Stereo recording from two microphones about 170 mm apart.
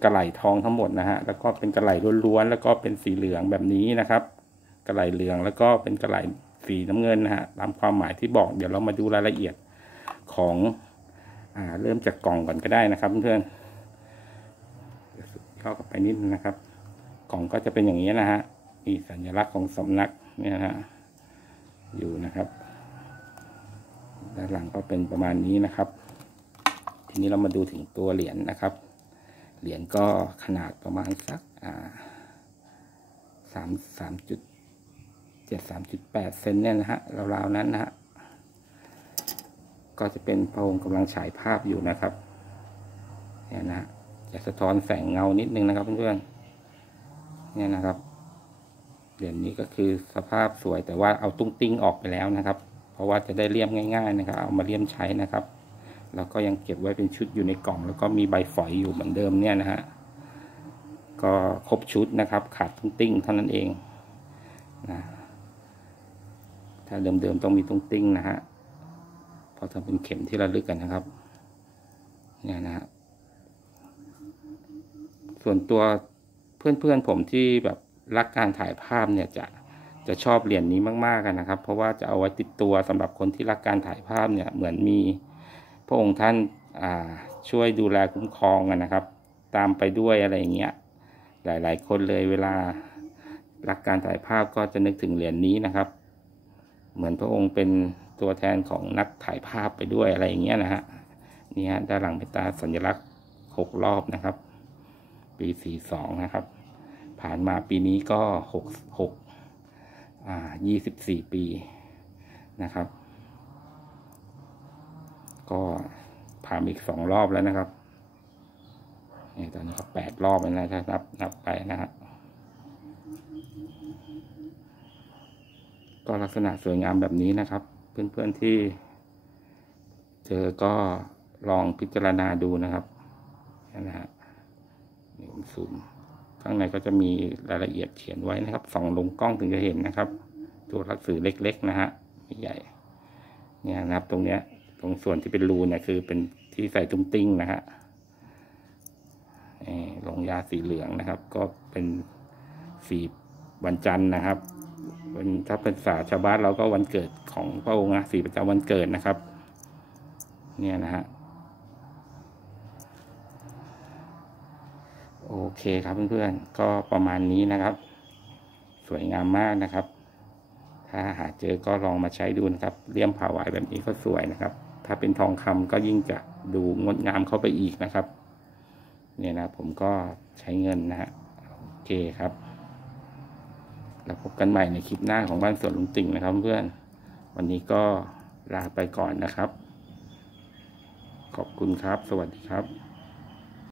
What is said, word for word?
กระไหล่ทองทั้งหมดนะฮะแล้วก็เป็นกระไหล่ล้วนๆแล้วก็เป็นสีเหลืองแบบนี้นะครับกระไหล่เหลืองแล้วก็เป็นกระไหล่สีน้ำเงินนะฮะตามความหมายที่บอกเดี๋ยวเรามาดูรายละเอียดของอ่าเริ่มจากกล่องก่อนก็ได้นะครับเพื่อนๆเข้ากับไปนิดนะครับกล่องก็จะเป็นอย่างนี้นะฮะมีสัญลักษณ์ของสำนักเนี่ยนะฮะอยู่นะครับด้านหลังก็เป็นประมาณนี้นะครับทีนี้เรามาดูถึงตัวเหรียญนะครับเหรียญก็ขนาดประมาณสักอ่าสามสามจุดเจ็ดสามจุดแปดเซนเนี่ยนะฮะราวๆนั้นนะฮะก็จะเป็นพระองค์กำลังฉายภาพอยู่นะครับเนี่ยนะจะสะท้อนแสงเงานิดนึงนะครับเพื่อนๆเนี่ยนะครับเหรียญนี้ก็คือสภาพสวยแต่ว่าเอาตุ้งติ้งออกไปแล้วนะครับเพราะว่าจะได้เลี่ยมง่ายๆนะครับเอามาเลี่ยมใช้นะครับแล้วก็ยังเก็บไว้เป็นชุดอยู่ในกล่องแล้วก็มีใบฝอยอยู่เหมือนเดิมเนี่ยนะฮะก็ครบชุดนะครับขาดตุ้งติ้งเท่านั้นเองนะถ้าเดิมๆต้องมีตุ้งติ้งนะฮะพอทำเป็นเข็มที่ระลึกกันนะครับเนี่ยนะฮะส่วนตัวเพื่อนๆผมที่แบบรักการถ่ายภาพเนี่ยจะจะชอบเหรียญ นี้มากๆกันนะครับเพราะว่าจะเอาไว้ติดตัวสำหรับคนที่รักการถ่ายภาพเนี่ยเหมือนมีพระองค์ท่านอ่าช่วยดูแลคุ้มครองกันนะครับตามไปด้วยอะไรอย่างเงี้ยหลายๆคนเลยเวลารักการถ่ายภาพก็จะนึกถึงเหรียญ นี้นะครับเหมือนพระองค์เป็นตัวแทนของนักถ่ายภาพไปด้วยอะไรอย่างเงี้ยนะฮะนี่ฮะด้านหลังเป็นตาสัญลักษณ์หกรอบนะครับปีสี่สองนะครับผ่านมาปีนี้ก็หกหกอ่ายี่สิบสี่ปีนะครับก็ผ่านอีกสองรอบแล้วนะครับนี่ตอนนี้ก็แปดรอบแล้วนะถ้านับนับไปนะฮะก็ลักษณะสวยงามแบบนี้นะครับเพื่อนๆที่เจอก็ลองพิจารณาดูนะครับนะฮะนี่ผมซูมข้างในก็จะมีรายละเอียดเขียนไว้นะครับส่องลงกล้องถึงจะเห็นนะครับตัวหนังสือเล็กๆนะฮะไม่ใหญ่เนี่ยนะครับตรงเนี้ยตรงส่วนที่เป็นรูเนี่ยคือเป็นที่ใส่ตุ้งติ้งนะฮะลงยาสีเหลืองนะครับก็เป็นสีวันจันทร์นะครับเป็นถ้าเป็นภาษาชาวบ้านเราก็วันเกิดของพระองค์นะสีประจำวันเกิดนะครับเนี่ยนะฮะโอเคครับเพื่อนๆก็ประมาณนี้นะครับสวยงามมากนะครับถ้าหาเจอก็ลองมาใช้ดูนะครับเลี่ยมผ่าหวายแบบนี้ก็สวยนะครับถ้าเป็นทองคำก็ยิ่งจะดูงดงามเข้าไปอีกนะครับเนี่ยนะผมก็ใช้เงินนะฮะโอเคครับแล้วพบกันใหม่ในคลิปหน้าของบ้านสวนลุงติ่งนะครับเพื่อนวันนี้ก็ลาไปก่อนนะครับขอบคุณครับสวัสดีครับ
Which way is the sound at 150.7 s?
5° left (ahead or behind).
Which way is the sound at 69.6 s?
5° left (ahead or behind).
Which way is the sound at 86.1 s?
5° left (ahead or behind).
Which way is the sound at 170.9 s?
5° left (ahead or behind).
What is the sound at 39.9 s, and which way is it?
Speech, 20° left (ahead or behind).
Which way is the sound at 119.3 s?
5° left (ahead or behind).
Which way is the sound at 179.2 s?
5° left (ahead or behind).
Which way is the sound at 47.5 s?
10° left (ahead or behind).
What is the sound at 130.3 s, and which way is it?
Speech, 5° left (ahead or behind).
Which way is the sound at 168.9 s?
5° left (ahead or behind).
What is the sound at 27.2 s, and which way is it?
Speech, 10° left (ahead or behind).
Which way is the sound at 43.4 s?
15° left (ahead or behind).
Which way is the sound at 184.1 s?
5° left (ahead or behind).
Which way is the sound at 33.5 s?
10° left (ahead or behind).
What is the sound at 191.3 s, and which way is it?
Speech, 5° left (ahead or behind).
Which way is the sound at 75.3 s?
10° left (ahead or behind).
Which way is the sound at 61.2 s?
10° left (ahead or behind).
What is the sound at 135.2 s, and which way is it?
Speech, 5° left (ahead or behind).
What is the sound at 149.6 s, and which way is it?
Speech, 5° left (ahead or behind).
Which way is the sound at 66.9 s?
10° left (ahead or behind).